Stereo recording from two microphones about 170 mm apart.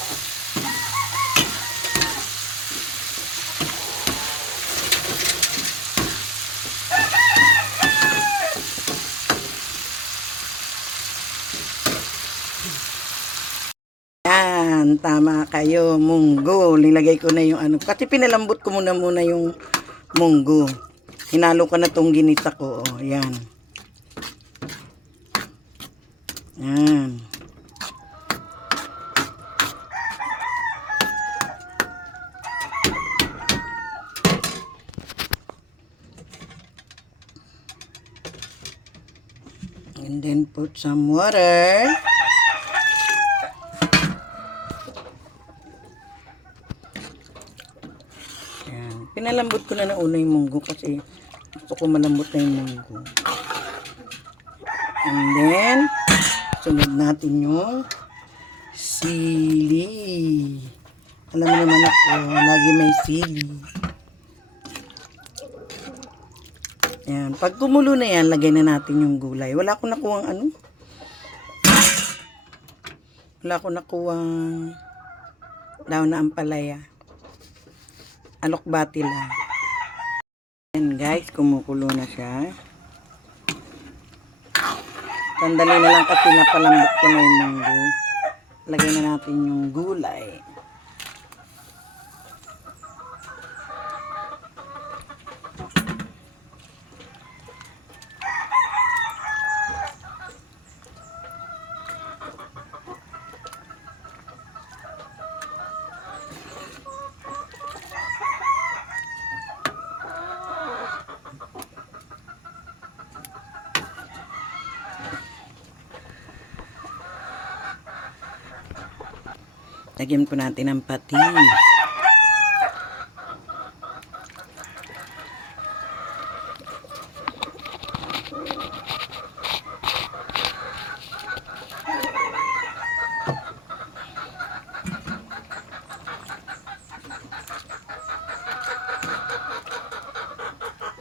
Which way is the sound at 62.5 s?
30° left (ahead or behind).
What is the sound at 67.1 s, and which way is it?
A man's voice, 15° left (ahead or behind).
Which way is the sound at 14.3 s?
10° left (ahead or behind).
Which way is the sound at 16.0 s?
5° left (ahead or behind).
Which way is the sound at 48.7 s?
10° left (ahead or behind).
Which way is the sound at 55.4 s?
10° left (ahead or behind).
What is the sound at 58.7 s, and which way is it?
Speech, 30° left (ahead or behind).